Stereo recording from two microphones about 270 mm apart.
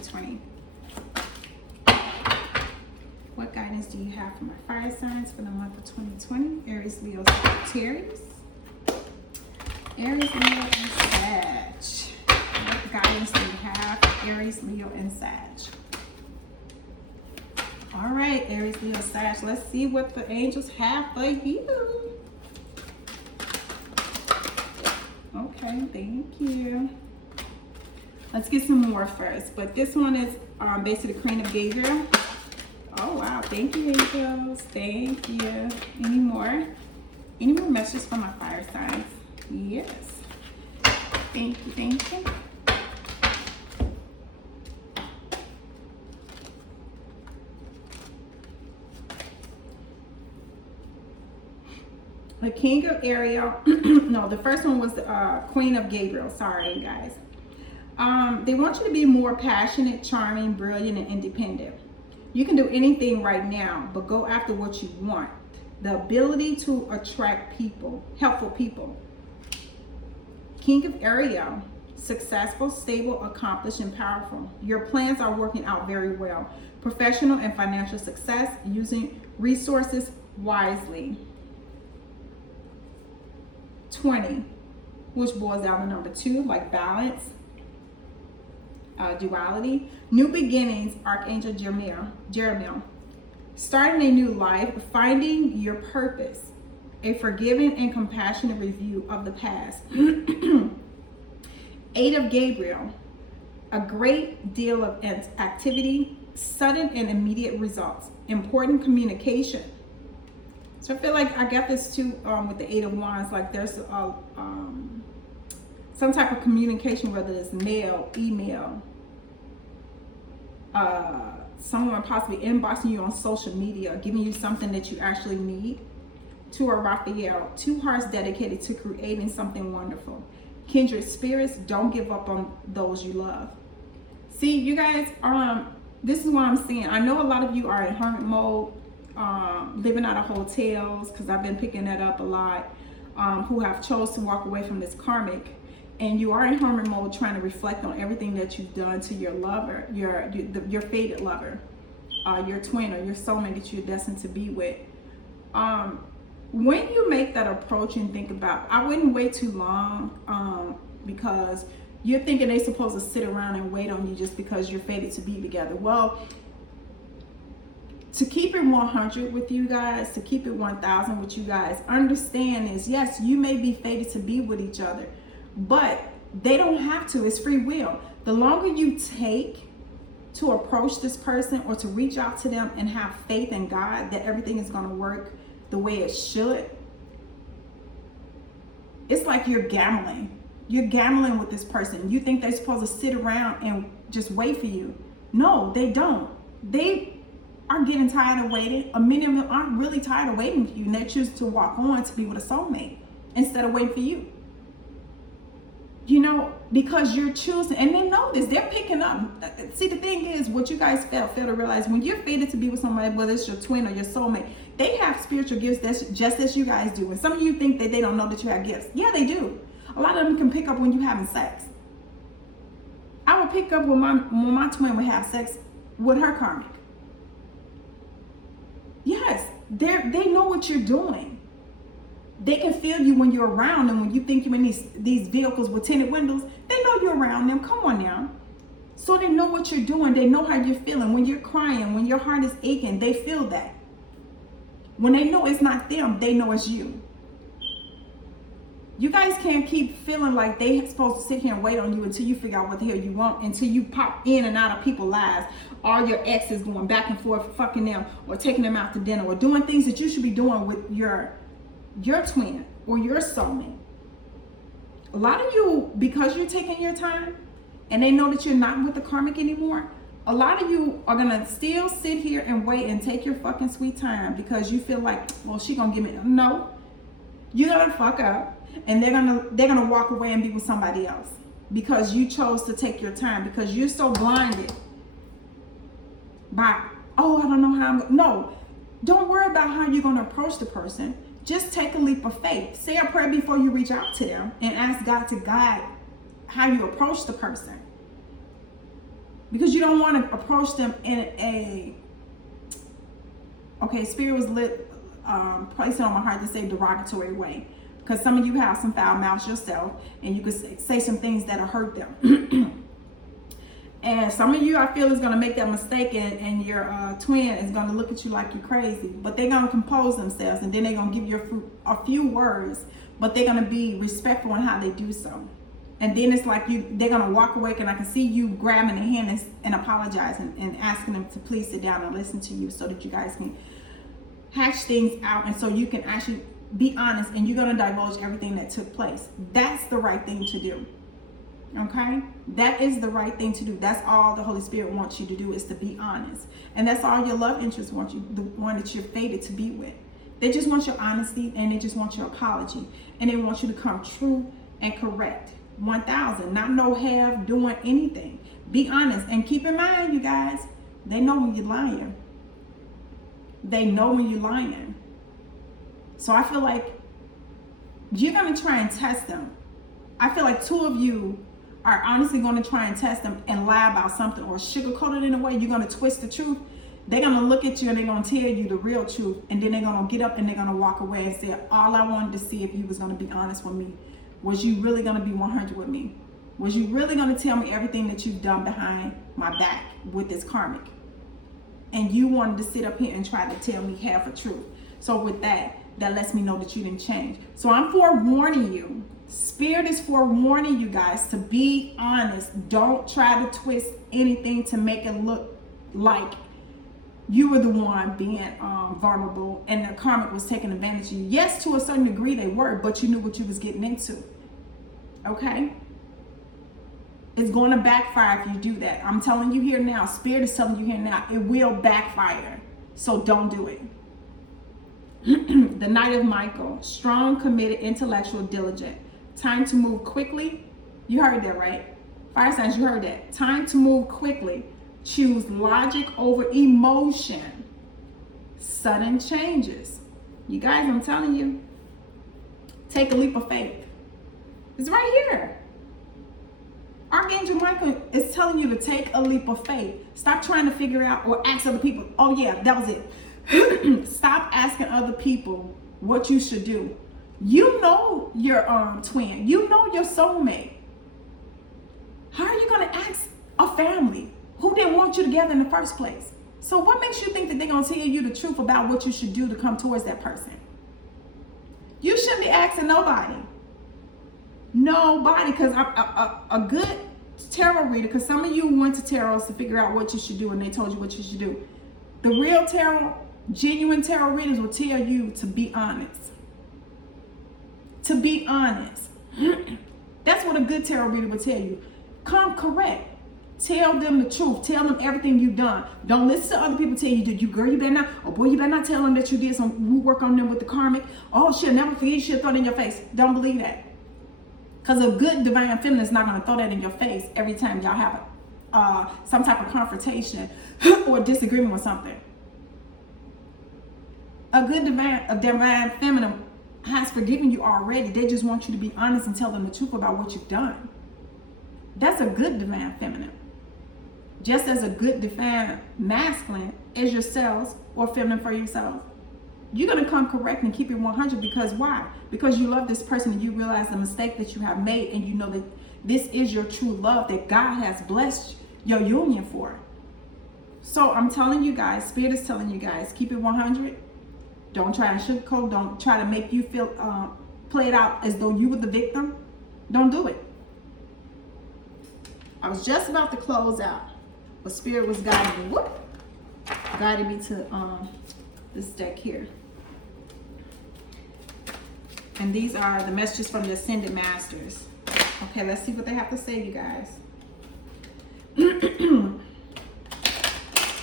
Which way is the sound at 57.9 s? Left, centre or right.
Centre.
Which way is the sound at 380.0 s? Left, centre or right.
Centre.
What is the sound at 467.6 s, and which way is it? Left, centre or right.
A woman's voice, centre.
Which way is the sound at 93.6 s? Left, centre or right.
Centre.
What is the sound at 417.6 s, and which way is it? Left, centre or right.
A woman's voice, centre.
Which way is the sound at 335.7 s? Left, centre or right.
Centre.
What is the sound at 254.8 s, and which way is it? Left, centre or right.
Speech, centre.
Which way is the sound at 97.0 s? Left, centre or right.
Centre.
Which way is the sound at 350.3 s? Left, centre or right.
Centre.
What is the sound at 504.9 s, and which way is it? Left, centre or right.
A woman's voice, centre.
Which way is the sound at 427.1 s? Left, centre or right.
Centre.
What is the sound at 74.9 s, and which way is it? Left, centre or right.
A woman's voice, centre.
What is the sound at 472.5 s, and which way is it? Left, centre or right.
A woman's voice, centre.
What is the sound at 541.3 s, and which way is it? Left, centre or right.
A woman's voice, centre.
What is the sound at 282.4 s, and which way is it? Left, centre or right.
A woman's voice, centre.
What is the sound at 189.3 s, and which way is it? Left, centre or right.
A woman's voice, centre.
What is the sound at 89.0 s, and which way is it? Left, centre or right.
A woman's voice, centre.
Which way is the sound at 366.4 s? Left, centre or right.
Centre.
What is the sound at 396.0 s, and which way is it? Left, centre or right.
A woman's voice, centre.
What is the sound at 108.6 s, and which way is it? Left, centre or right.
A woman's voice, centre.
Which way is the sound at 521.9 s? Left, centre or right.
Centre.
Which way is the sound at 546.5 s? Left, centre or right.
Centre.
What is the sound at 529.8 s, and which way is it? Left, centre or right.
A woman's voice, centre.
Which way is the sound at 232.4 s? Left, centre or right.
Centre.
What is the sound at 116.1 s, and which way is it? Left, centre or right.
A woman's voice, centre.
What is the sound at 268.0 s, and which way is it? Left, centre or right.
A woman's voice, centre.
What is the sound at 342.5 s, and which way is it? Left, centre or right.
A woman's voice, centre.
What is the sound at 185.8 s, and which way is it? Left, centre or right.
A woman's voice, centre.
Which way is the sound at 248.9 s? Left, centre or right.
Centre.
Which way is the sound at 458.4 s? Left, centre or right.
Centre.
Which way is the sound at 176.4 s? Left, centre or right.
Centre.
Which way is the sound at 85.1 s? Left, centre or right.
Centre.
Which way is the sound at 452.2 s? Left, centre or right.
Centre.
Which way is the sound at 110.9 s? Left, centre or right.
Centre.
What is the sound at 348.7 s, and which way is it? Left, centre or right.
Speech, centre.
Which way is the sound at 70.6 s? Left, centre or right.
Centre.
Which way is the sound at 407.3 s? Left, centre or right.
Centre.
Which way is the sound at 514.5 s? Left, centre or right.
Centre.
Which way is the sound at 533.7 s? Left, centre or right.
Centre.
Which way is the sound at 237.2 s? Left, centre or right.
Centre.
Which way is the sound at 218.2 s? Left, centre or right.
Centre.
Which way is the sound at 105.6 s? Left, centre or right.
Centre.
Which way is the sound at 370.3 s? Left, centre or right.
Centre.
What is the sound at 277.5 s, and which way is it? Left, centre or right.
A woman's voice, centre.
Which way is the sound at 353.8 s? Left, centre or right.
Centre.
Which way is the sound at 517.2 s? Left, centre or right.
Centre.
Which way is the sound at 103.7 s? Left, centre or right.
Centre.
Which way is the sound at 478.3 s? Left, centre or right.
Centre.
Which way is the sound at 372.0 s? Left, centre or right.
Centre.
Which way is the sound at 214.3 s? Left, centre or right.
Centre.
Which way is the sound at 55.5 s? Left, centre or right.
Centre.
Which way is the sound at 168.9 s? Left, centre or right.
Centre.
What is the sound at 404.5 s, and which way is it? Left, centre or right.
A woman's voice, centre.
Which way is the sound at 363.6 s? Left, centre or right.
Centre.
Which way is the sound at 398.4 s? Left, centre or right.
Centre.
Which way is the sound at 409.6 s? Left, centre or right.
Centre.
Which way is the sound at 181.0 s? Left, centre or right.
Centre.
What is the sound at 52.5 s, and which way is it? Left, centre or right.
A woman's voice, centre.